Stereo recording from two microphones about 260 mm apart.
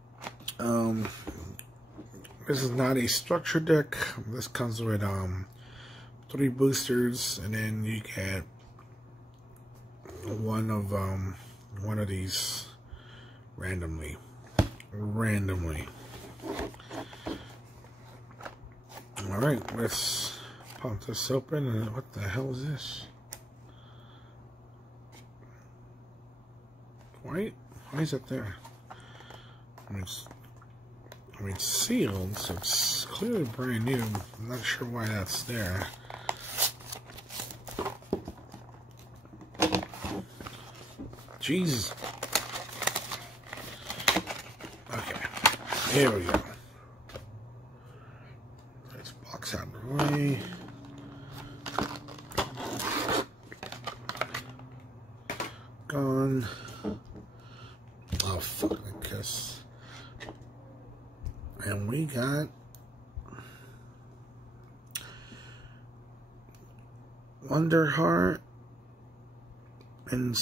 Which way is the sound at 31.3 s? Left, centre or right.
Centre.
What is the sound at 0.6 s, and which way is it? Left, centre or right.
Speech, centre.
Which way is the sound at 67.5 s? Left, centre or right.
Centre.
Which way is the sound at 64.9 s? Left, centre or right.
Centre.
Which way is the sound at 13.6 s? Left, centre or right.
Centre.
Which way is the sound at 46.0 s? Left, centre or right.
Centre.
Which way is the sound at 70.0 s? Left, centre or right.
Centre.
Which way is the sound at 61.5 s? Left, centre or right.
Centre.